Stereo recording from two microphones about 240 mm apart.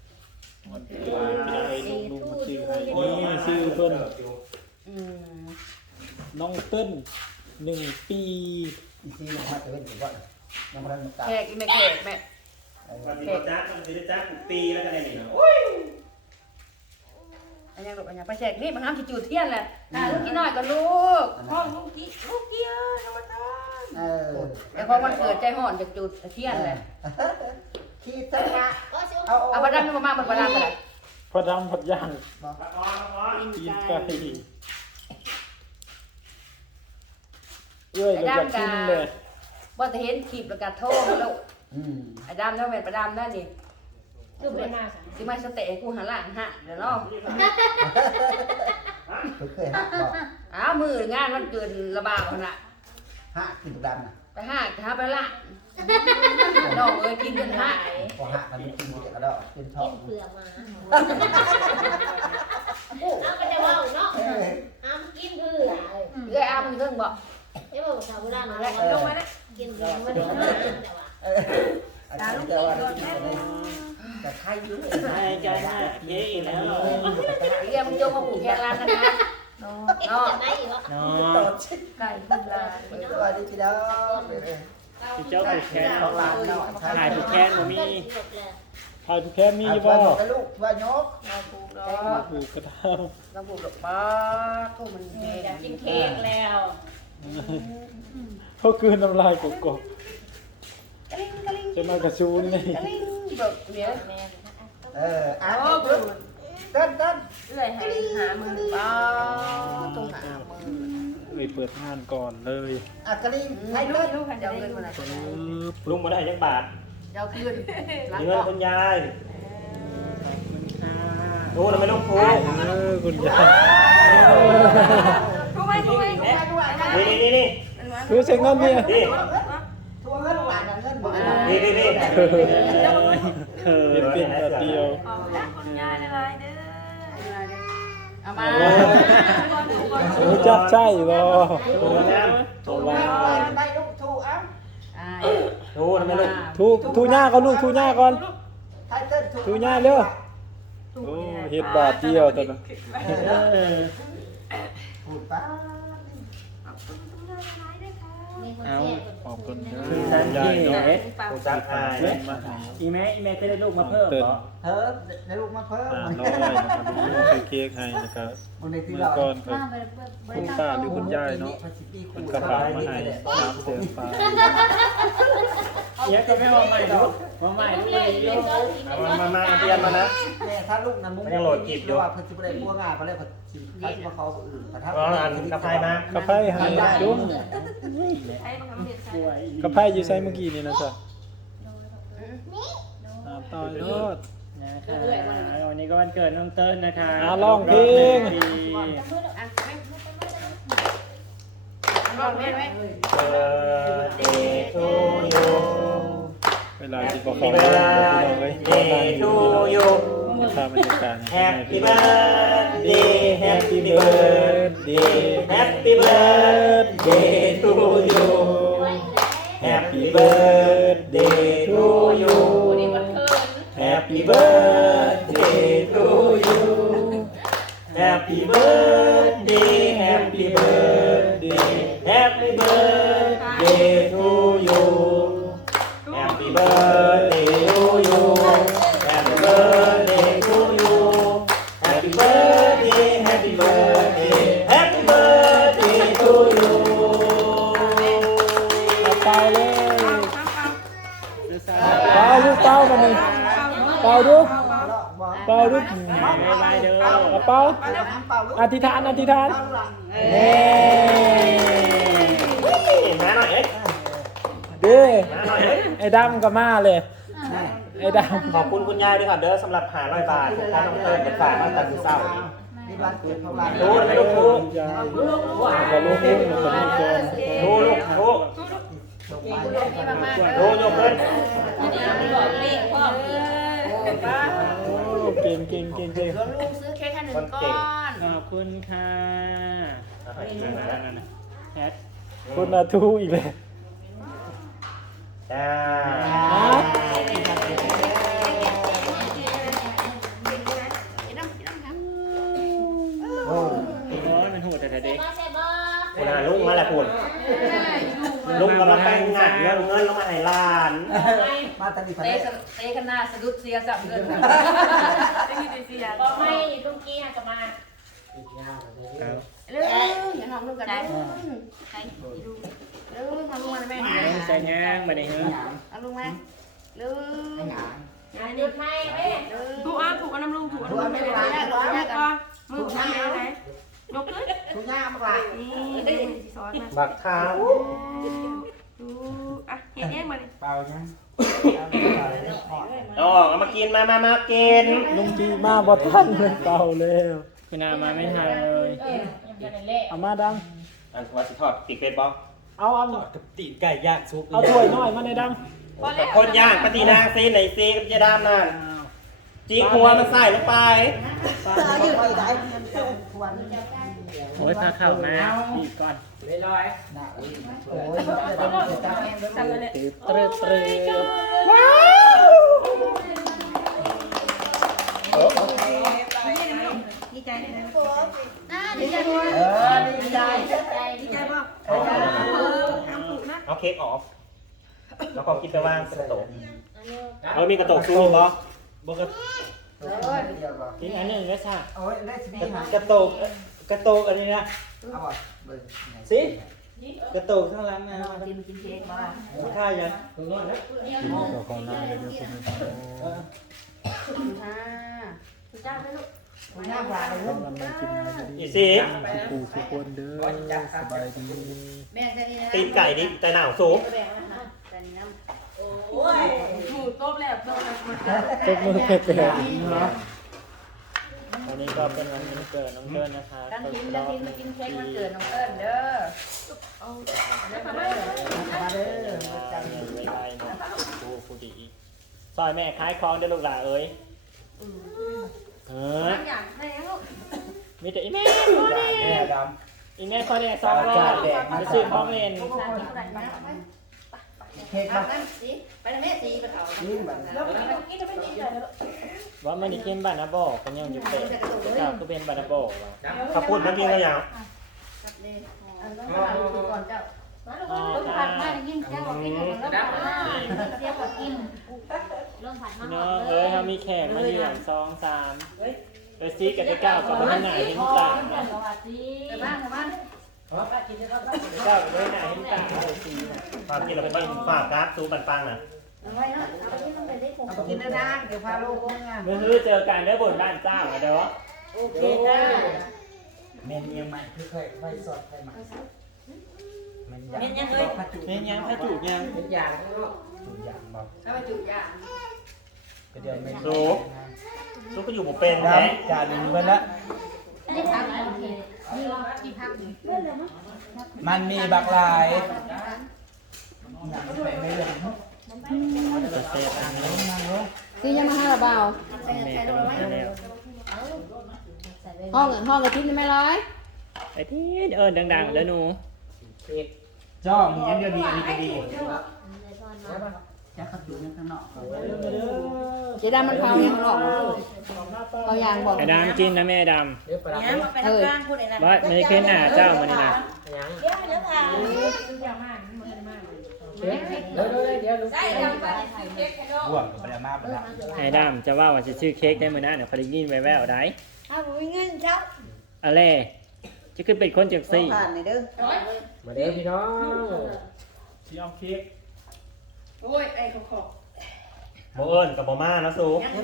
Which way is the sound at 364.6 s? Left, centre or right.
Right.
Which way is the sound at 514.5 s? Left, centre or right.
Right.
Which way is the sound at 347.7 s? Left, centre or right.
Right.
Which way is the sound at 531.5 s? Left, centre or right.
Right.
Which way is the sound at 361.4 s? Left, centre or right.
Centre.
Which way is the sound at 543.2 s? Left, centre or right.
Right.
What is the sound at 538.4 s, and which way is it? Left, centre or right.
Speech, right.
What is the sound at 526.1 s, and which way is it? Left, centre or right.
Speech, right.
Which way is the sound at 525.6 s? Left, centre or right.
Left.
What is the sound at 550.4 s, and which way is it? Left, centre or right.
A man's voice, right.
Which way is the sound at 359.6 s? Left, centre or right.
Left.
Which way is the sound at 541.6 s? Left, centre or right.
Right.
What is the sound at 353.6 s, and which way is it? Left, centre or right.
Speech, right.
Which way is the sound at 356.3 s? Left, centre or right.
Left.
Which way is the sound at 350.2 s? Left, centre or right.
Centre.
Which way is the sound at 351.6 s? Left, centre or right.
Left.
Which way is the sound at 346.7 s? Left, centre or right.
Centre.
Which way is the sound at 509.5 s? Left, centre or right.
Right.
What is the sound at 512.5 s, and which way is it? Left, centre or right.
A woman's voice, centre.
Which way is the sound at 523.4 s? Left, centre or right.
Left.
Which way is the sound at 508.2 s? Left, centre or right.
Centre.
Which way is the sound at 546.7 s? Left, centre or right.
Centre.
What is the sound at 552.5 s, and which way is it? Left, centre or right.
Speech, left.